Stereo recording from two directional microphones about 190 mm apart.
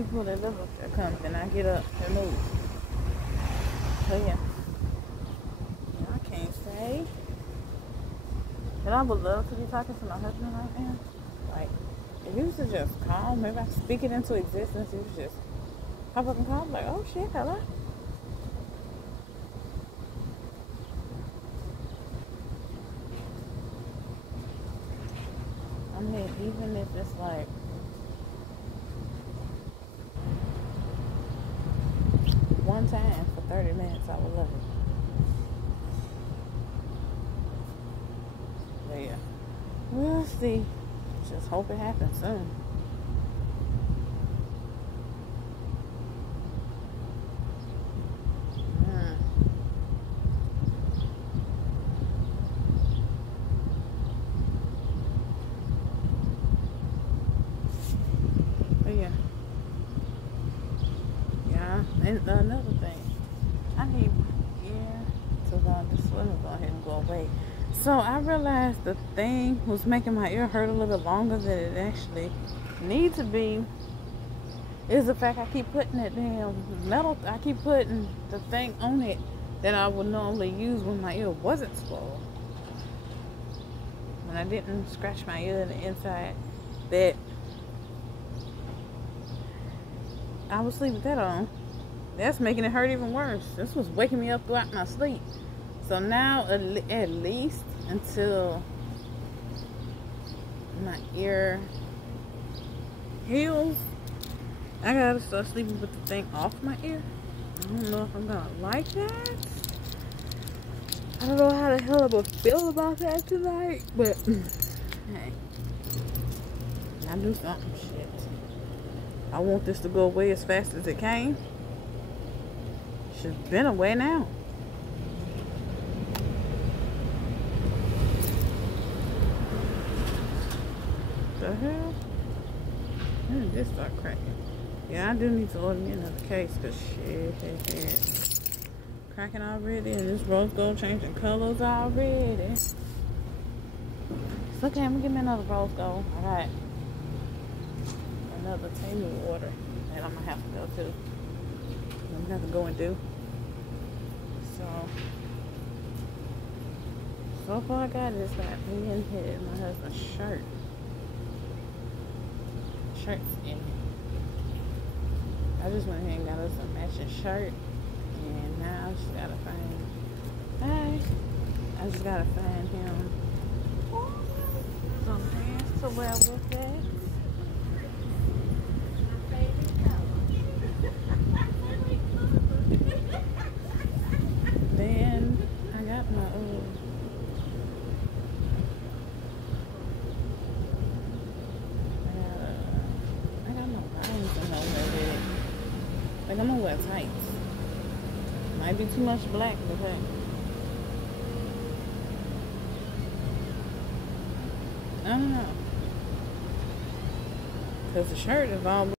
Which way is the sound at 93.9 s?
15° right (ahead or behind).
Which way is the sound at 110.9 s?
10° right (ahead or behind).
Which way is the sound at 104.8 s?
5° left (ahead or behind).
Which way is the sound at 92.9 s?
Centre (ahead or behind).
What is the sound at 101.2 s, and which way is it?
Speech, 15° right (ahead or behind).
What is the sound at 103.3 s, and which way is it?
Speech, centre (ahead or behind).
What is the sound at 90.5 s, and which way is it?
Speech, centre (ahead or behind).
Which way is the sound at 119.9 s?
5° right (ahead or behind).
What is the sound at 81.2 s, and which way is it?
Speech, 55° right (ahead or behind).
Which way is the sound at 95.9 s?
15° right (ahead or behind).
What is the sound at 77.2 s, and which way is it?
Speech, 55° right (ahead or behind).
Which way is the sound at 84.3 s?
5° right (ahead or behind).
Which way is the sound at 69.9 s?
Centre (ahead or behind).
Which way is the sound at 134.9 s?
10° right (ahead or behind).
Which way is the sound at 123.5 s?
5° right (ahead or behind).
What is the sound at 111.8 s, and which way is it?
Speech, 5° right (ahead or behind).